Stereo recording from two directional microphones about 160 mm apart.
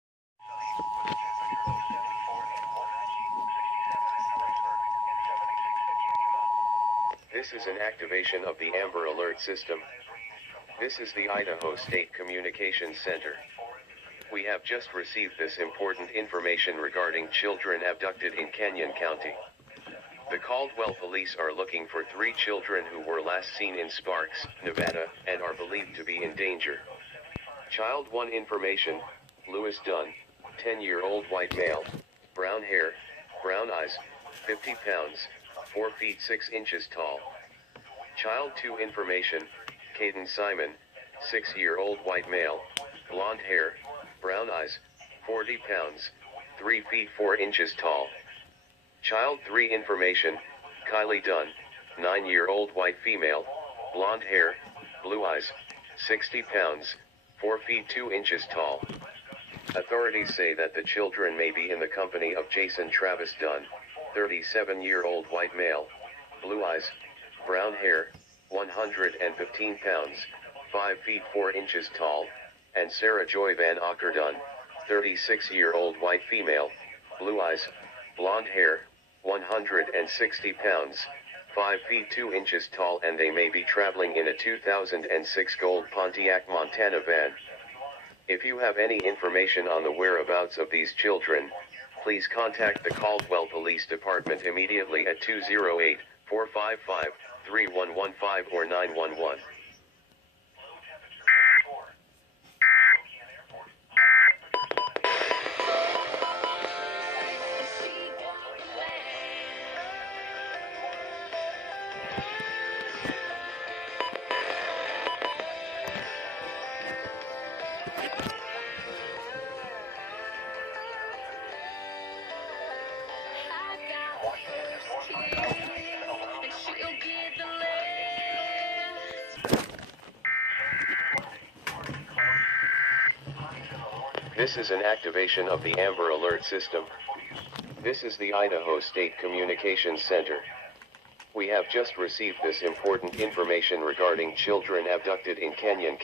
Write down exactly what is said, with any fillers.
This is an activation of the Amber Alert system. This is the Idaho State Communications Center. We have just received this important information regarding children abducted in Canyon County. The Caldwell police are looking for three children who were last seen in Sparks, Nevada, and are believed to be in danger. Child one information, Lewis Dunn, ten-year-old white male, brown hair, brown eyes, fifty pounds, four feet six inches tall. Child two information, Caden Simon, six-year-old white male, blonde hair, brown eyes, forty pounds, three feet four inches tall. Child three information, Kylie Dunn, nine-year-old white female, blonde hair, blue eyes, sixty pounds, four feet two inches tall. Authorities say that the children may be in the company of Jason Travis Dunn, thirty-seven-year-old white male, blue eyes, brown hair, one hundred fifteen pounds, five feet four inches tall, and Sarah Joy Van Acker Dunn, thirty-six-year-old white female, blue eyes, blonde hair, one hundred sixty pounds, five feet two inches tall, and they may be traveling in a two thousand six gold Pontiac Montana van. If you have any information on the whereabouts of these children, please contact the Caldwell Police Department immediately at two oh eight, four five five, three one one five or nine one one. This is an activation of the Amber Alert system. This is the Idaho State Communications Center. We have just received this important information regarding children abducted in Canyon County.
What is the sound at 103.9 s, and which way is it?
Fire alarm, 10° left (ahead or behind).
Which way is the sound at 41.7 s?
20° left (ahead or behind).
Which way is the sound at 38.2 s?
15° left (ahead or behind).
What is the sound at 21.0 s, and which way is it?
Speech, 10° left (ahead or behind).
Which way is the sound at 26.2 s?
5° left (ahead or behind).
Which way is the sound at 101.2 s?
15° left (ahead or behind).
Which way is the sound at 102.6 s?
15° left (ahead or behind).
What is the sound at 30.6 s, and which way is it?
Speech, 25° left (ahead or behind).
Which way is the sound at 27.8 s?
15° left (ahead or behind).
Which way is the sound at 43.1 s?
15° left (ahead or behind).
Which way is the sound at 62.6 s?
15° left (ahead or behind).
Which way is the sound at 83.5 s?
20° left (ahead or behind).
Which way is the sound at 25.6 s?
20° left (ahead or behind).